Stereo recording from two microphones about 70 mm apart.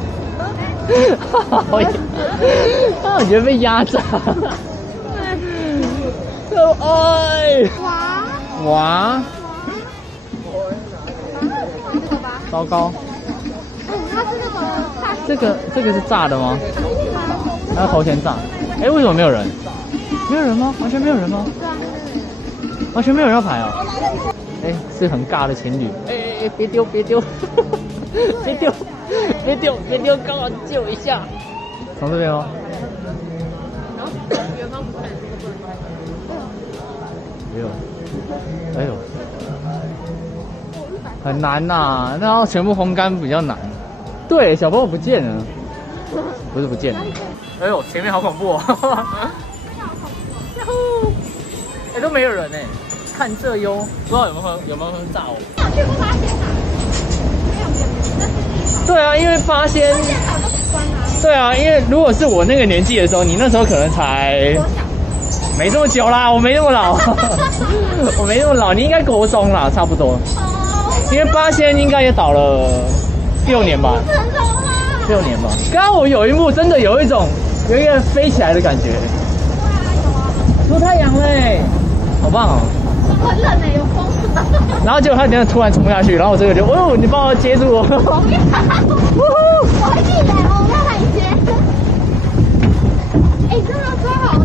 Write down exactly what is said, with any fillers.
我觉得被压榨。哎，哇哇！糟糕！它是那个，这个这个是炸的吗？还要投钱炸？哎，为什么没有人？没有人吗？完全没有人吗？完全没有人要排哦。哎，是很尬的情侣。哎哎哎，别丢别丢，别丢别丢别丢，刚好救一下。从这边吗？然后远方不看。哎呦，哎呦，很难呐、啊，那要全部烘干比较难。对，小朋友不见了，不是不见了。哎呦，前面好恐怖哦！哎、欸，都没有人哎，看这哟，不知道有没有有没有炸我？我去过八仙啊，没有没有，那是对啊，因为八仙，八仙早就关了。对啊，因为如果是我那个年纪的时候，你那时候可能才。没这么久啦，我没那么老，我没那么老，你应该国中啦，差不多。因为八仙应该也倒了六年吧，六年吧。刚刚我有一幕真的有一种有一个飞起来的感觉。对啊，有啊。出太阳嘞，好棒哦。很冷哎，有风。然后结果他等下突然冲下去，然后我这个就，哦，你帮我接住我。我一来，我要喊你接。哎，真的超好。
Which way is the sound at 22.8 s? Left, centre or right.
Left.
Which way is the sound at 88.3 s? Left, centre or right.
Centre.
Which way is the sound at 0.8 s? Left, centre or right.
Centre.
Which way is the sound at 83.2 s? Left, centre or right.
Centre.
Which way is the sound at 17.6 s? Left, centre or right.
Left.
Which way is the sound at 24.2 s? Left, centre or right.
Left.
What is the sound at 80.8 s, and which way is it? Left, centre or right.
Speech, left.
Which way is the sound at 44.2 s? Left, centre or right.
Left.